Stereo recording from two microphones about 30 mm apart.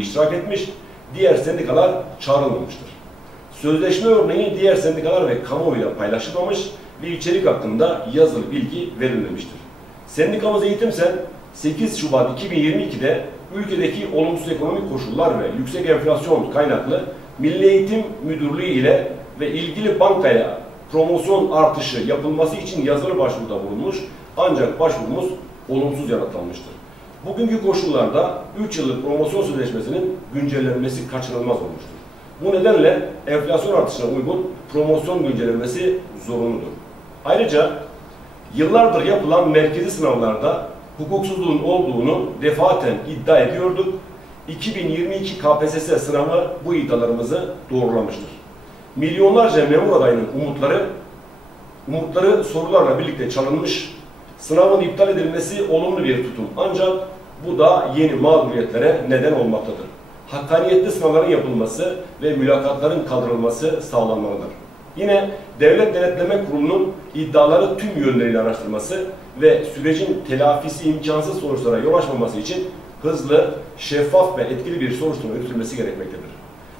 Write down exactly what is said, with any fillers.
iştirak etmiş, diğer sendikalar çağrılmamıştır. Sözleşme örneği diğer sendikalar ve kamuoyuyla paylaşılmamış ve içerik hakkında yazılı bilgi verilmemiştir. Sendikamız Eğitimsen sekiz Şubat iki bin yirmi iki'de ülkedeki olumsuz ekonomik koşullar ve yüksek enflasyon kaynaklı Milli Eğitim Müdürlüğü ile ve ilgili bankayla promosyon artışı yapılması için yazılı başvuruda bulunmuş, ancak başvurumuz olumsuz yanıtlanmıştır. Bugünkü koşullarda üç yıllık promosyon sözleşmesinin güncellenmesi kaçınılmaz olmuştur. Bu nedenle enflasyon artışına uygun promosyon güncellenmesi zorunludur. Ayrıca yıllardır yapılan merkezi sınavlarda hukuksuzluğun olduğunu defaten iddia ediyorduk. iki bin yirmi iki K P S S sınavı bu iddialarımızı doğrulamıştır. Milyonlarca memur adayının umutları, umutları sorularla birlikte çalınmış, sınavın iptal edilmesi olumlu bir tutum. Ancak bu da yeni mağduriyetlere neden olmaktadır. Hakkaniyetli sınavların yapılması ve mülakatların kaldırılması sağlanmalıdır. Yine Devlet Denetleme Kurulu'nun iddiaları tüm yönleriyle araştırması ve sürecin telafisi imkansız sonuçlara yol açmaması için hızlı, şeffaf ve etkili bir soruşturma yürütülmesi gerekmektedir.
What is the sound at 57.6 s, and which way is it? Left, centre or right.
A man's voice, centre.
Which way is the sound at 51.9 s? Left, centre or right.
Centre.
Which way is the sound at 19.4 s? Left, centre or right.
Centre.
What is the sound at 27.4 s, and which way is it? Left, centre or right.
A man's voice, centre.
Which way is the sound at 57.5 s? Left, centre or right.
Left.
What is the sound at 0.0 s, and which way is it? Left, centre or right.
Speech, centre.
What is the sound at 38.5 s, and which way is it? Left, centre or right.
Speech, centre.